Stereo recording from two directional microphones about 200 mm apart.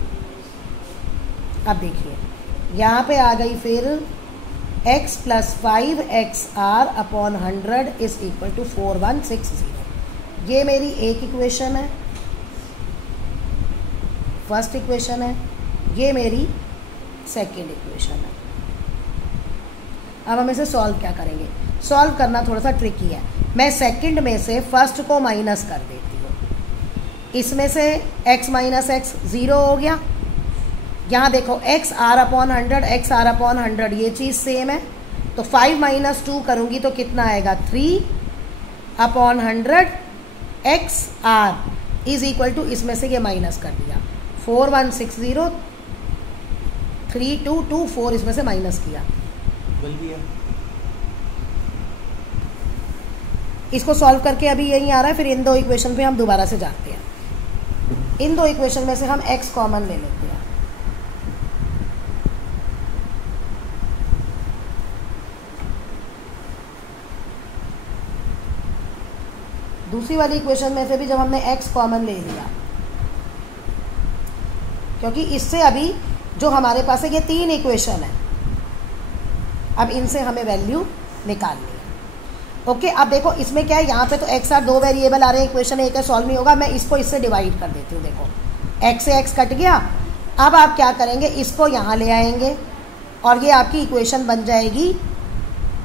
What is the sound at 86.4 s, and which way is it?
A woman's voice, 25° left (ahead or behind).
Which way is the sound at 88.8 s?
Centre (ahead or behind).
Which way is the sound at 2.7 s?
10° left (ahead or behind).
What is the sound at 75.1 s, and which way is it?
A woman's voice, centre (ahead or behind).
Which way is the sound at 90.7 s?
Centre (ahead or behind).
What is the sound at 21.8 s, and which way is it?
A woman's voice, 10° left (ahead or behind).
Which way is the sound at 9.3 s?
10° left (ahead or behind).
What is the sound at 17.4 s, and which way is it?
A woman's voice, 5° left (ahead or behind).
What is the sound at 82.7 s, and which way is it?
A woman's voice, centre (ahead or behind).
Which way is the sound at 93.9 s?
Centre (ahead or behind).